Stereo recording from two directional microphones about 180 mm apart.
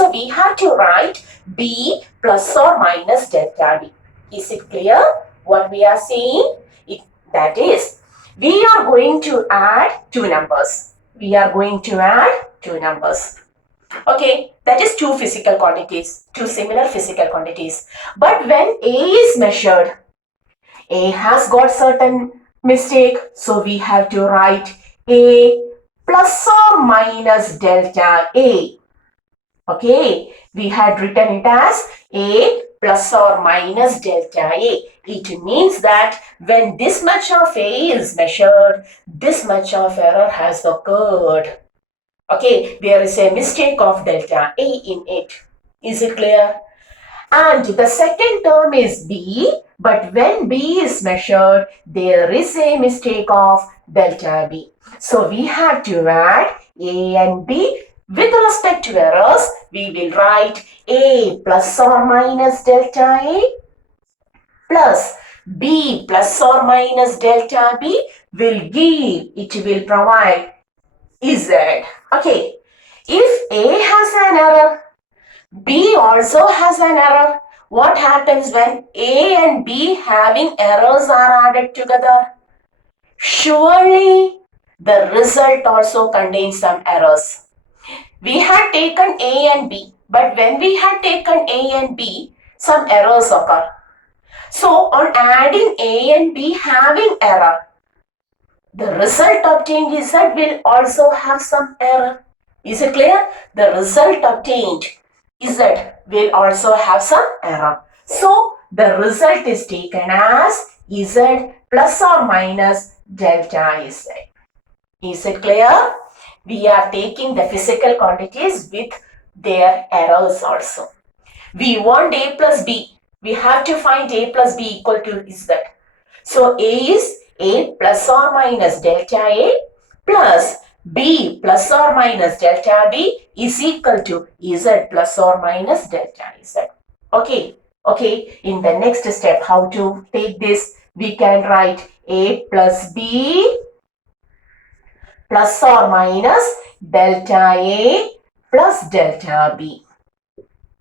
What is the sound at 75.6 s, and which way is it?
A woman's voice, 30° left (ahead or behind).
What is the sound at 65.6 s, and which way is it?
A child's voice, 30° left (ahead or behind).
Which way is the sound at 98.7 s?
30° left (ahead or behind).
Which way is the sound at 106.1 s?
30° left (ahead or behind).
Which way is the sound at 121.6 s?
35° left (ahead or behind).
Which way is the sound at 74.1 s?
20° left (ahead or behind).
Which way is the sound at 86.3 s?
30° left (ahead or behind).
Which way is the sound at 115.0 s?
25° left (ahead or behind).